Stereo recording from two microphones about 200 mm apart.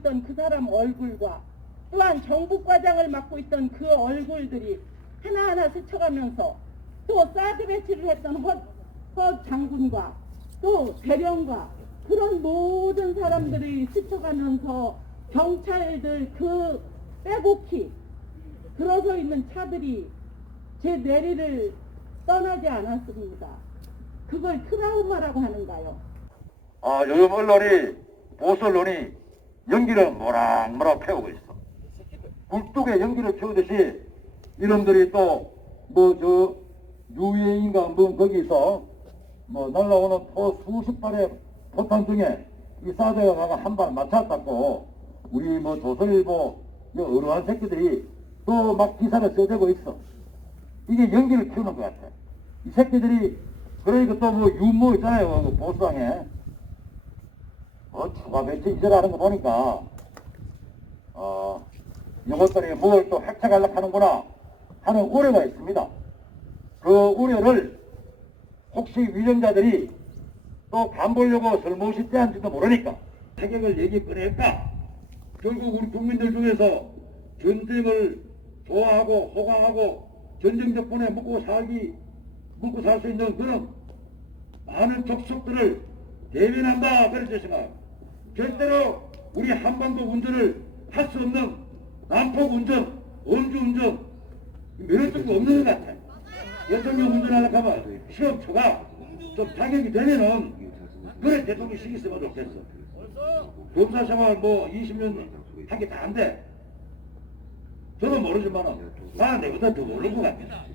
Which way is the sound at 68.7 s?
Centre (ahead or behind).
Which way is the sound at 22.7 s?
60° right (ahead or behind).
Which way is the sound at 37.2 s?
25° left (ahead or behind).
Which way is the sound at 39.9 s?
Centre (ahead or behind).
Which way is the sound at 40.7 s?
25° left (ahead or behind).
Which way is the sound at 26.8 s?
Centre (ahead or behind).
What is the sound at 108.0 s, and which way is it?
Speech, 55° right (ahead or behind).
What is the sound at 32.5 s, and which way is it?
A man's voice, centre (ahead or behind).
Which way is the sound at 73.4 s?
60° right (ahead or behind).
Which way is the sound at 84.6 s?
60° right (ahead or behind).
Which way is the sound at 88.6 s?
55° right (ahead or behind).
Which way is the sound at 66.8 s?
Centre (ahead or behind).